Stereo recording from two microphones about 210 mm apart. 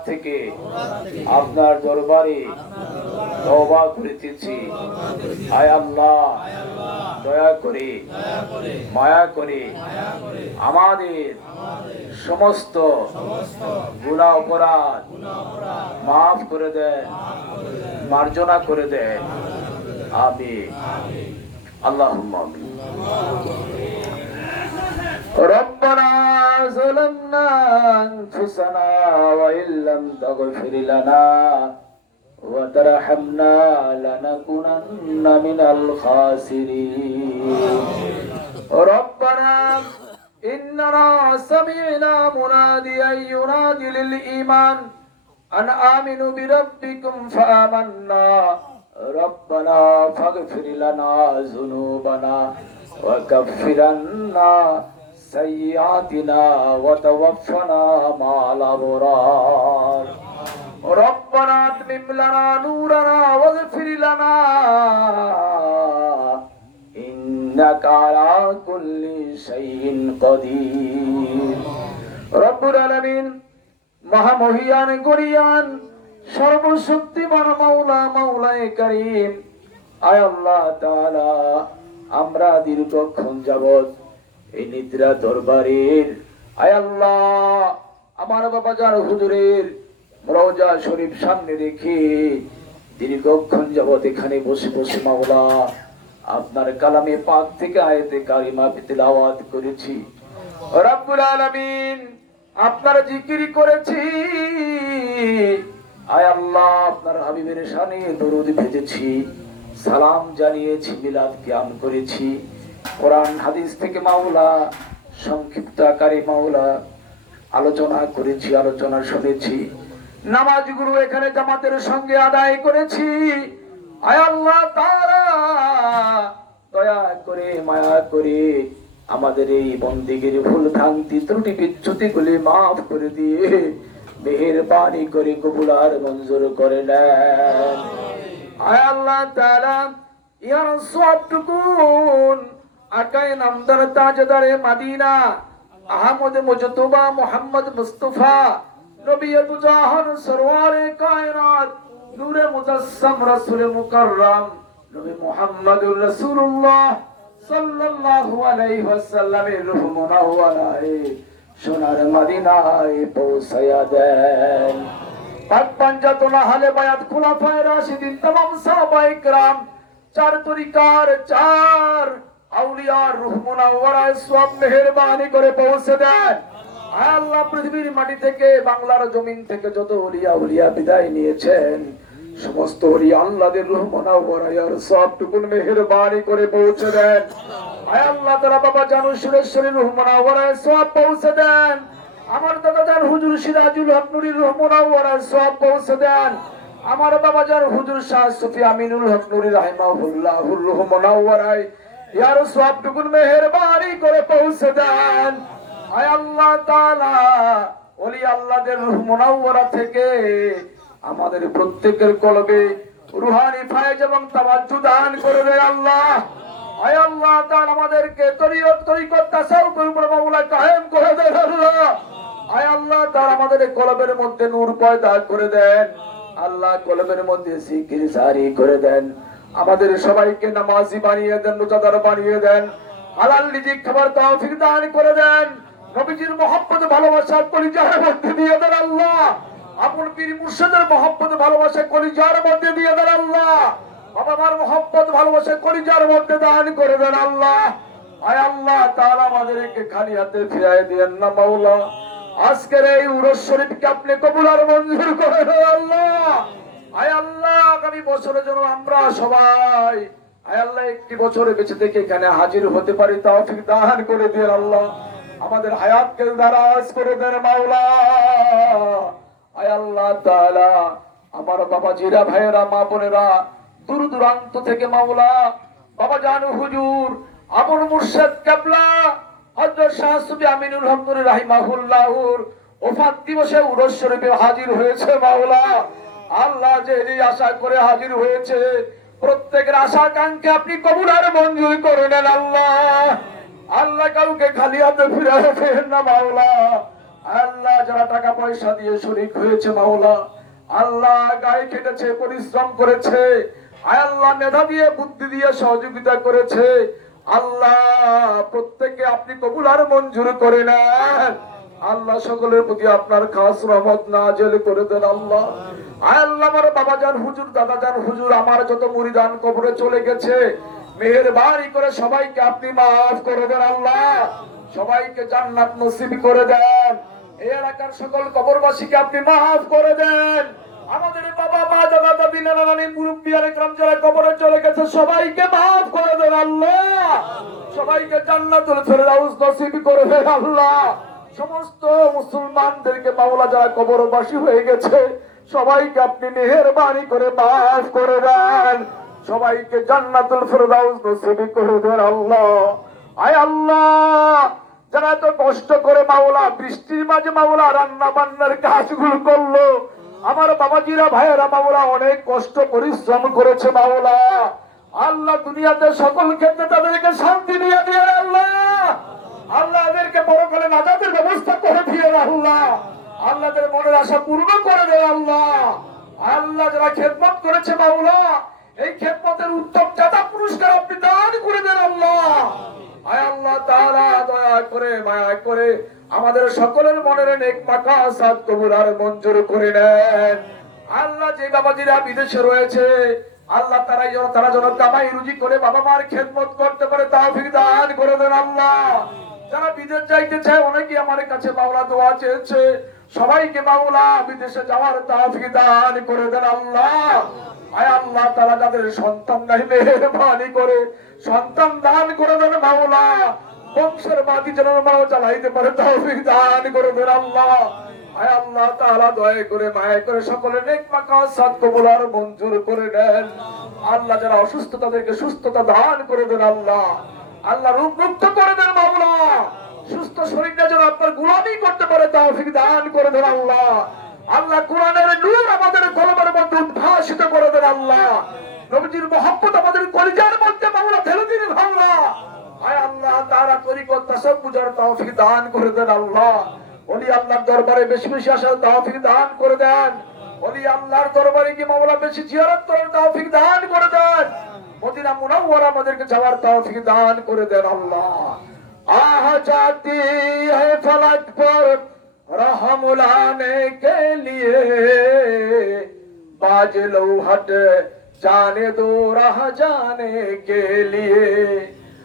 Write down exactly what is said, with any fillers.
থেকে আপনার দরবারে তওবা করিতেছি। আয় আল্লাহ, দয়া করে মায়া করে আমাদের সমস্ত গুনাহ অপরাধ মাফ করে দেন, মার্জনা করে দেন। আমিন। আল্লাহুম্মা আমিন। ربنا ظلمنا أنفسنا وإن لم تغفر لنا وترحمنا لنكونن من الخاسرين ربنا إننا سمعنا مناديا ينادي للإيمان أن آمنوا بربكم فآمنا ربنا فاغفر لنا ذنوبنا وكفر عنا سيئاتنا وتوفنا مع الأبرار ربنا أتمم لنا نورنا واغفر لنا إنك على كل شيء قدير رب العالمين মহামহিয়ান গরিয়ান সর্বশক্তিমান মাওলা মাওলায়ে কারীম আয় আল্লাহ তাআলা, আমরা দীর্ঘক্ষণ যাবত এই নিদ্রা দরবারের আয় আল্লাহ আমার বাবা যার হুজুরের রওজা শরীফ সামনে রেখে দীর্ঘক্ষণ যাবত এখানে বসে বসে মাওলা আপনার কালামে পাক থেকে আয়াতে কারিমা তিলাওয়াত করেছি। রব্বুল আলামিন আপনার জিকির করেছি। আয় আল্লাহ আপনার হাবিবের শানে দরুদ ভেজেছি, সালাম জানিয়েছি, মিলাদ কিয়াম করেছি। কোরআন হাদিস থেকে মাওলা সংক্ষিপ্ত আকারে মাওলা আলোচনা করেছি, আলোচনা শুনেছি। নামাজগুলো এখানে জামাতের সঙ্গে আদায় করেছি। আয় আল্লাহ তাআলা দয়া করে মায়া করে আমাদের এই বন্দেগীর ভুল ভ্রান্তি ত্রুটি বিচ্যুতিগুলি মাফ করে দিয়ে মেহেরবানি করে কবুল আর মঞ্জুর করে নেন। আয় আল্লাহ তাআলা ইয়ার সবটুকুন আকায়ে নামদার তাজদারে মদিনা আহমদ মুজতবা মুহাম্মদ মুস্তাফা নবী দু জাহান সরওয়ারে কায়নাত নূরে মুজাসসাম রাসূল মুকাররম নবী মুহাম্মদুর রাসূলুল্লাহ সাল্লাল্লাহু আলাইহি ওয়াসাল্লামের রূহ মুনাওয়ারায়ে সোনার মদিনায় পৌঁছায়া দেন। পাক পাঞ্জাতুল আহলে বায়াত খুলাফায়ে রাশিদিন तमाम সাহাবায়ে کرام চার তরিকার চার আউলিয়ার রূহ মুনাওয়ারায়ে সব মেহেরবানি করে পৌঁছে দেন। আয় আল্লাহ পৃথিবীর মাটি থেকে বাংলার জমিন থেকে যত ওলিয়া উলিয়া বিদায় নিয়েছেন সমস্ত ওলিয়া আল্লাহদের রূহ মুনাওয়ারায়ে সবটুকুন মেহেরবানি করে পৌঁছে দেন। আয় আল্লাহ তাআলা বাবা জানু সুরেশ্বরীর রূহ মুনাওয়ারায়ে সব পৌঁছে দেন। আমার দাদা জান হুজুর সিরাজুল হক নুরীর রূহ মুনাওয়ারায়ে সব পৌঁছে দেন। আমার বাবা জান হুজুর শাহ সুফি আমিনুল হক নুরী রাহিমাহুল্লাহুর রূহ মুনাওয়ারায়ে ইয়ার সবটুকুন মেহেরবানি করে পৌঁছে দেন। আয় আল্লাহ তাআলা ওলি আল্লাহদের রূহ মুনাওয়ারা থেকে আমাদের প্রত্যেকের কলবে রূহানি ফায়েজ এবং তাওয়াজ্জু দান করে দেন আল্লাহ। আয় আল্লাহ তাআলা আমাদেরকে তরিকত তরিকত তাসাউফের উপর মাওলা কায়েম করে দেন আল্লাহ। আয় আল্লাহ তাআলা আমাদের কলবের মধ্যে নূর পয়দা করে দেন আল্লাহ, কলবের মধ্যে জিকির জারি করে দেন। আমাদের সবাইকে নামাজি বানিয়ে দেন, রোজাদার বানিয়ে দেন, হালাল রিজিক খাবার তৌফিক দান করে দেন। নবীজির মহব্বত ভালোবাসা কলিজার মধ্যে দিয়ে দেন আল্লাহ। আপন মুর্শিদের মহব্বত ভালোবাসা কলিজার মধ্যে দিয়ে দেন আল্লাহ। বাবার মহব্বত ভালোবাসা কলিজার মধ্যে দান করে দেন আল্লাহ। আয় আল্লাহ তাআলা আমাদেরকে খালি হাতে ফিরায় দেন না মাওলা। আজকের এই উরস শরীফকে আপনি কবুল আর মঞ্জুর করে দেন আল্লাহ। আয় আল্লাহ আগামী বছরের জন্য আমরা সবাই আয় আল্লাহ একটি বছরে বেঁচে থেকে এখানে হাজির হতে পারি তৌফিক দান করে দেন আল্লাহ। আমাদের হায়াতকে দারাজ করে দেন মাওলা। আয় আল্লাহ তাআলা আমার বাবা জিরা ভাইয়েরা মা বোনেরা দূর দূরান্ত থেকে মাওলা বাবা জান হুজুর আমর মুর্শিদ কিবলা হযরত শাহ সুফি আমিনুল হক রাহিমাহুল্লাহর ওফাত দিবসে উরস শরীফে হাজির হয়েছে মাওলা। আল্লাহ যে আশা করে হাজির হয়েছে প্রত্যেকের আশা আকাঙ্ক্ষা আপনি কবুল আর মঞ্জুর করে নেন আল্লাহ। আল্লাহ কাউকে খালি হাতে ফিরিয়ে দেন না মাওলা। আল্লাহ যারা টাকা পয়সা দিয়ে শরীক হয়েছে মাওলা, আল্লাহ গায়ে কেটেছে পরিশ্রম করেছে, আল্লাহ মেধা দিয়ে বুদ্ধি দিয়ে সহযোগিতা করেছে, আল্লাহ প্রত্যেককে আপনি কবুল আর মঞ্জুর করে নেন আল্লাহ। সকলের প্রতি আপনার খাস রহমত নাযিল করে দেন আল্লাহ। আল্লাহ আমার বাবা জান হুজুর দাদা জান হুজুর আমার যত মুরিদান কবরে চলে গেছে মেহেরবানি করে সবাইকে আপনি মাফ করে দেন আল্লাহ। সবাইকে জান্নাত নসিব করে দেন। এই এলাকার সকল কবরবাসীকে আপনি মাফ করে দেন। আমাদের বাবা মা দাদা দাদি নানা নানি মুরব্বি আর একরাম যারা কবরে চলে গেছে সবাইকে মাফ করে দেন আল্লাহ। সবাইকে জান্নাতুল ফেরদাউস নসিব করে দেন আল্লাহ। সমস্ত মুসলমানদেরকে মাওলা যারা কবরবাসী হয়ে গেছে সবাইকে আপনি মেহেরবানি করে মাফ করে দেন। সবাইকে জান্নাতুল ফেরদাউস নসিব করে দেন আল্লাহ। আয় আল্লাহ যারা তো কষ্ট করে মাওলা বৃষ্টির মাঝে মাওলা রান্না বান্নার কাজগুলো করলো, আমার বাবাজিরা ভাইয়েরা মাওলা অনেক কষ্ট পরিশ্রম করেছে মাওলা। আল্লাহ দুনিয়াতে সকল ক্ষেত্রে তাদেরকে শান্তি দিয়ে দিয়ে আল্লাহ। আল্লাহ এদেরকে পরকালে নাজাতের ব্যবস্থা করে দিয়ে আল্লাহ। আল্লাহদের মনের আশা পূর্ণ করে দেয় আল্লাহ। আল্লাহ যারা খেদমত করেছে মাওলা এই খেদমতের উত্তম দাতা পুরস্কার আপনি দান করে দেন আল্লাহ। আয় আল্লাহ তাআলা দয়া করে মায়া করে আমাদের সকলের মনের নেক মাকাসাত কবুল আর মঞ্জুর করে নেন আল্লাহ। যে বাবাজিরা বিদেশে রয়েছে আল্লাহ তারা যেন তারা যেন কামাই রুজি করে বাবা মার খেদমত করতে পারে তৌফিক দান করে দেন আল্লাহ। যারা বিদেশ যাইতে চায় অনেকেই আমার কাছে মাওলা দোয়া চেয়েছে, সবাইকে মাওলা বিদেশে যাওয়ার তৌফিক দান করে দেন আল্লাহ। আয় আল্লাহ তাআলা যাদের সন্তান নাই মেহেরবানি করে সন্তান দান করে দেন মাওলা। বংশের মাটি যেন মাও চালাইতে পারে তৌফিক দান করে দেন আল্লাহ। আয় আল্লাহ তাআলা দয়া করে মায়া করে সকলের নেক মাকাসাত কবুল আর মঞ্জুর করে নেন আল্লাহ। যারা অসুস্থ তাদেরকে সুস্থতা দান করে দেন আল্লাহ। আল্লাহ রোগ মুক্ত করে দেন মাওলা। সুস্থ শরীরটা যেন আপনার গোলামি করতে পারে তৌফিক দান করে দেন আল্লাহ। আল্লাহ কোরআনের নূর আমাদের কলমের মধ্যে উদ্ভাসিত করে দেন আল্লাহ। নবীজির মহব্বত আমাদের কলিজার মধ্যে মাওলা ঢেলে দিন আল্লাহ। আয় আল্লাহ তাআলা তরিকত তাসাব্বুজার তৌফিক দান করে দেন আল্লাহ। ওলি আল্লাহর দরবারে বেশি বেশি আসার তৌফিক দান করে দেন। ওলি আল্লাহর দরবারে কি মাওলা বেশি জিয়ারত করার তৌফিক দান করে দেন। মদিনা মুনাওয়ারা আমাদেরকে যাওয়ার তৌফিক দান করে দেন আল্লাহ। আহ জাতি है फलक पर रहम लाने के लिए बाज लौहट जाने दो राह जाने के लिए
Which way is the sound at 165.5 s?
45° left (ahead or behind).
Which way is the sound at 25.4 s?
45° left (ahead or behind).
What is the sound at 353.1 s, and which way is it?
Music, 5° left (ahead or behind).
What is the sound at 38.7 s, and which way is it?
Speech, 50° left (ahead or behind).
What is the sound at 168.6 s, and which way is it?
A man's voice, 45° left (ahead or behind).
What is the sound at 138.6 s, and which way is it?
Speech, 55° left (ahead or behind).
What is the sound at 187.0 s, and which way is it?
A man's voice, 45° left (ahead or behind).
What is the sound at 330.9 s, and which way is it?
Wind instrument, 40° left (ahead or behind).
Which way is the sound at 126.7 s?
55° left (ahead or behind).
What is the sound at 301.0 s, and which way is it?
A man's voice, 45° left (ahead or behind).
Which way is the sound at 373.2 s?
40° left (ahead or behind).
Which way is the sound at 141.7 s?
55° left (ahead or behind).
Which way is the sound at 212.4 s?
45° left (ahead or behind).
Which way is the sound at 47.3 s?
50° left (ahead or behind).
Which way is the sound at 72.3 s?
50° left (ahead or behind).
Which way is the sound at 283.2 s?
55° left (ahead or behind).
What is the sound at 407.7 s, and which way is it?
A man's voice, 45° left (ahead or behind).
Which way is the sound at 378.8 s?
50° left (ahead or behind).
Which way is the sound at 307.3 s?
55° left (ahead or behind).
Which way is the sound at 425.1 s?
50° left (ahead or behind).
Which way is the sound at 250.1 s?
45° left (ahead or behind).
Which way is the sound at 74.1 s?
50° left (ahead or behind).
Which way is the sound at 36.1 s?
50° left (ahead or behind).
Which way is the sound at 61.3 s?
50° left (ahead or behind).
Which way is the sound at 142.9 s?
55° left (ahead or behind).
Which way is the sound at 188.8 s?
45° left (ahead or behind).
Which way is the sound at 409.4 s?
45° left (ahead or behind).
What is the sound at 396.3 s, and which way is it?
Speech, 55° left (ahead or behind).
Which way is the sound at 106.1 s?
45° left (ahead or behind).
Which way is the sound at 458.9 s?
50° left (ahead or behind).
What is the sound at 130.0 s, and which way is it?
Speech, 55° left (ahead or behind).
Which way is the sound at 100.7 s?
50° left (ahead or behind).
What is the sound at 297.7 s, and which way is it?
A man's voice, 45° left (ahead or behind).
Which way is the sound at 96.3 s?
45° left (ahead or behind).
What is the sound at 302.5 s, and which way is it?
A man's voice, 50° left (ahead or behind).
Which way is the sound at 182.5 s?
45° left (ahead or behind).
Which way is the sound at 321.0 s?
50° left (ahead or behind).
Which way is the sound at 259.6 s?
45° left (ahead or behind).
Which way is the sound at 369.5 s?
35° left (ahead or behind).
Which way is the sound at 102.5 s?
50° left (ahead or behind).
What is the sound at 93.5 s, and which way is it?
Speech, 50° left (ahead or behind).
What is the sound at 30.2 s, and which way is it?
Speech, 50° left (ahead or behind).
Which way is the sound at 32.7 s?
50° left (ahead or behind).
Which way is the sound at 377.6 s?
50° left (ahead or behind).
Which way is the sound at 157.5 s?
55° left (ahead or behind).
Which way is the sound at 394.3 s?
55° left (ahead or behind).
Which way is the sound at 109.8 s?
50° left (ahead or behind).